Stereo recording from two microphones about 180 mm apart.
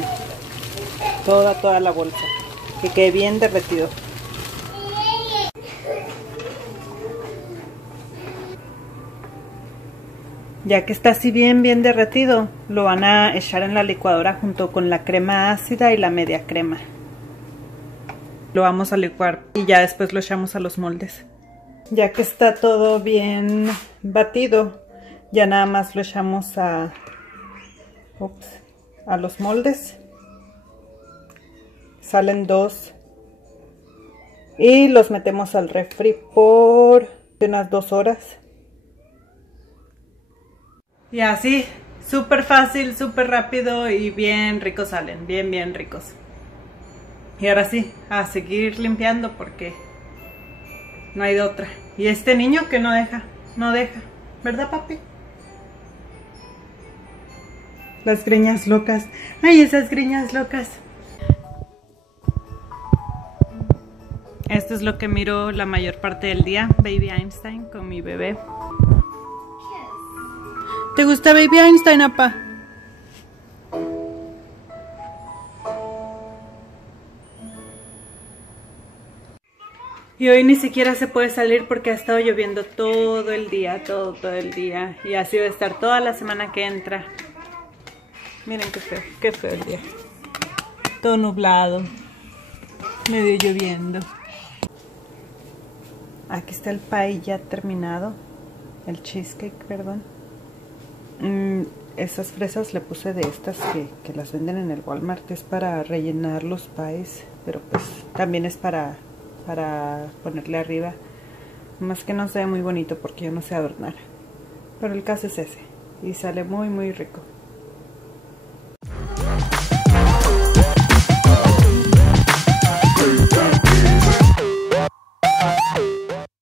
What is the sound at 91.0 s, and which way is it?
Speech, 35° left (ahead or behind).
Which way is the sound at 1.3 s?
35° right (ahead or behind).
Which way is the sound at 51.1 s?
Centre (ahead or behind).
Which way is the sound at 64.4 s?
Centre (ahead or behind).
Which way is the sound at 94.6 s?
30° right (ahead or behind).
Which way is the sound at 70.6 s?
25° right (ahead or behind).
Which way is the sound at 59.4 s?
Centre (ahead or behind).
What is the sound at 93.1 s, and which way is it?
Speech, 40° left (ahead or behind).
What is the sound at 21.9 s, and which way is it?
Speech, 30° left (ahead or behind).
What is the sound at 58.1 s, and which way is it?
A woman's voice, 20° left (ahead or behind).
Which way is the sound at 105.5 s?
5° left (ahead or behind).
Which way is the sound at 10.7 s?
15° left (ahead or behind).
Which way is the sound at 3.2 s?
20° right (ahead or behind).